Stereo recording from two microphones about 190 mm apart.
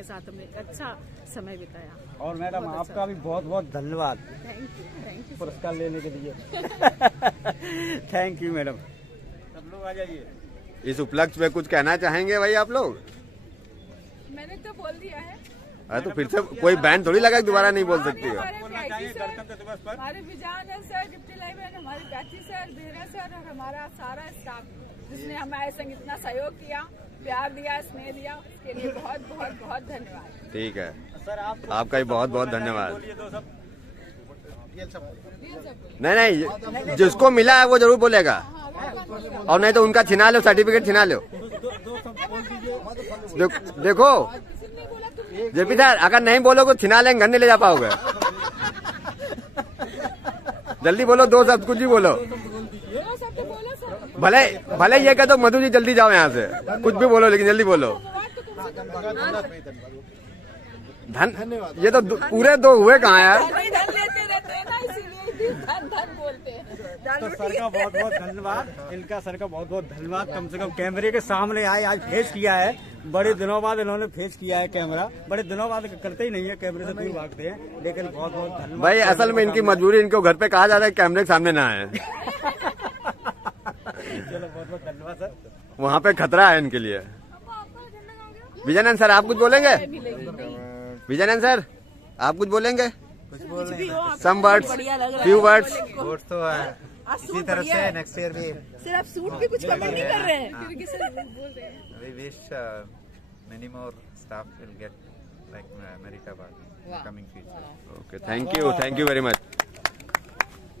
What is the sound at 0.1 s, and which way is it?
Speech, 10° right (ahead or behind).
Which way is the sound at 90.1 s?
15° left (ahead or behind).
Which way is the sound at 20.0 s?
10° left (ahead or behind).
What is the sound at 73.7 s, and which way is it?
Speech, 10° left (ahead or behind).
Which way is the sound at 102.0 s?
10° left (ahead or behind).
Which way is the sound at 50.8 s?
10° right (ahead or behind).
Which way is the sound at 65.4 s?
20° left (ahead or behind).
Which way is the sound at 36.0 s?
5° right (ahead or behind).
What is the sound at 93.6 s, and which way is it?
Speech, 40° right (ahead or behind).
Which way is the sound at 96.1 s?
5° left (ahead or behind).